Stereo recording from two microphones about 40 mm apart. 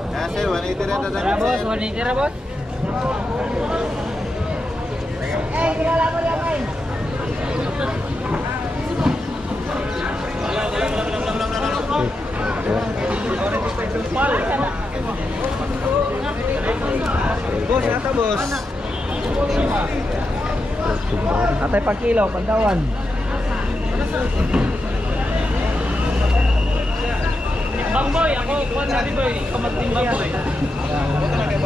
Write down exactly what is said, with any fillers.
Nasi warna itu ada tadi. Bos, warna itu ada bos. Eh, kita lalu yang lain. Bos, ata bos. Atay pa kilo, pantawan. Bang boy, ako kuan natin boy, kamating bang boy.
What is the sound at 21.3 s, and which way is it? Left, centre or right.
Speech, right.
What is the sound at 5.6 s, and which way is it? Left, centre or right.
Speech, right.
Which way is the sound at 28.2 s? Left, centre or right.
Right.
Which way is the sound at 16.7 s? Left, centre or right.
Right.